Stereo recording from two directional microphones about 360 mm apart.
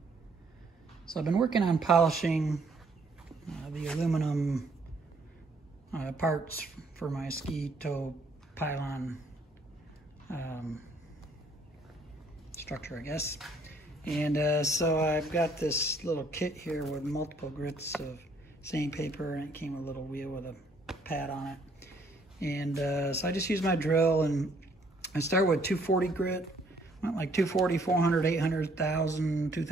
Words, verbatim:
So I've been working on polishing uh, the aluminum uh, parts for my ski tow pylon um, structure, I guess. And uh, so I've got this little kit here with multiple grits of sandpaper, and it came with a little wheel with a pad on it. And uh, so I just use my drill, and I start with two forty grit. Went like two forty, four hundred, eight hundred, one thousand, two thousand.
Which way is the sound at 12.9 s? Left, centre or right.
Centre.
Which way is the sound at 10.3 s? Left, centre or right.
Centre.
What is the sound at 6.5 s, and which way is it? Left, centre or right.
A woman's voice, left.